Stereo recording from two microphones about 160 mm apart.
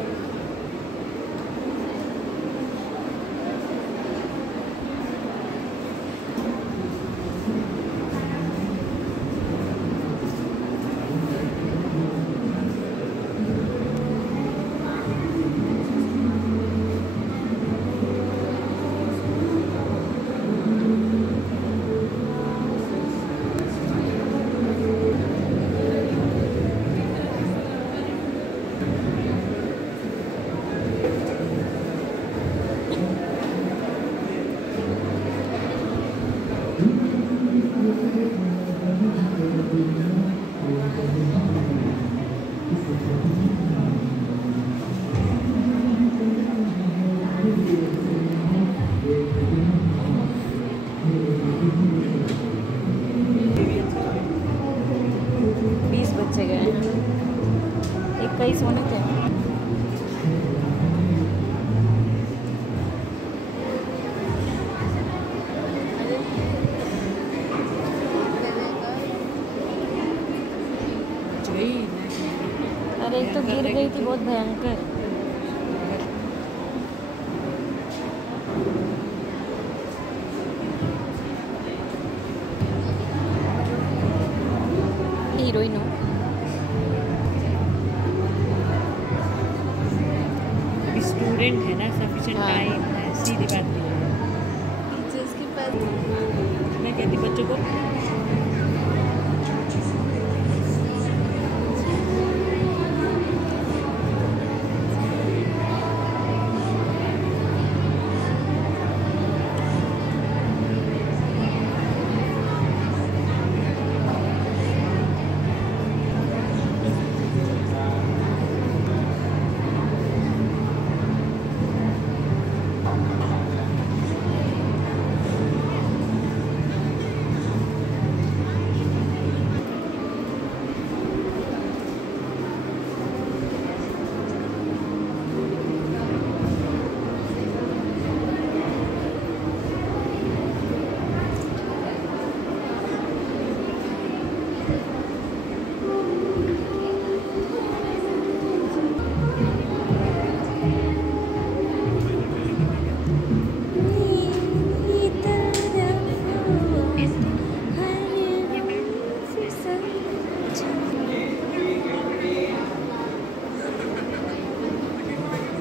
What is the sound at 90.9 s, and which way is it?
Music, 50° right (ahead or behind).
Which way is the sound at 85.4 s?
30° left (ahead or behind).